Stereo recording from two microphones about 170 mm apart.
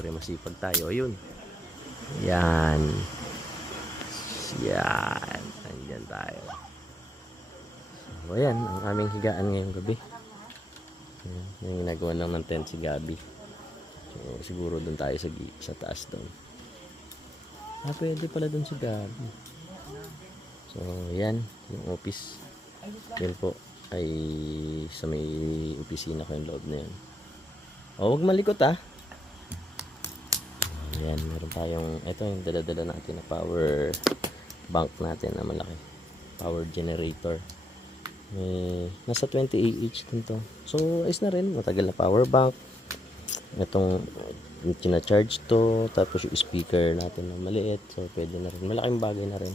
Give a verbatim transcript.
Pre, masipag tayo. Ayun. Yan. Yan. Andyan tayo. So, ayan. Ang aming higaan ngayong gabi. Ayan. Yung ginagawa lang ng tent si Gabi. So, siguro doon tayo sa, sa taas doon. Ah, pwede pala doon si Gabi. So, yan. Yung office. Yan po. Ay sa may opisina ko yung loob na yun. O, huwag malikot ah. Ayan, meron tayong, ito yung dala-dala natin na power bank natin na malaki. Power generator. May, nasa twenty A H din to. So, ayos na rin. Matagal na power bank. Itong, yung charge to. Tapos yung speaker natin na maliit. So, pwede na rin. Malaking bagay na rin.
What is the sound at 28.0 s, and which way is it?
Speech, 30° left (ahead or behind).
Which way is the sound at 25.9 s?
40° left (ahead or behind).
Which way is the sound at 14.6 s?
30° left (ahead or behind).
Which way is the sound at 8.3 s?
15° left (ahead or behind).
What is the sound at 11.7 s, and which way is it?
Speech, 25° left (ahead or behind).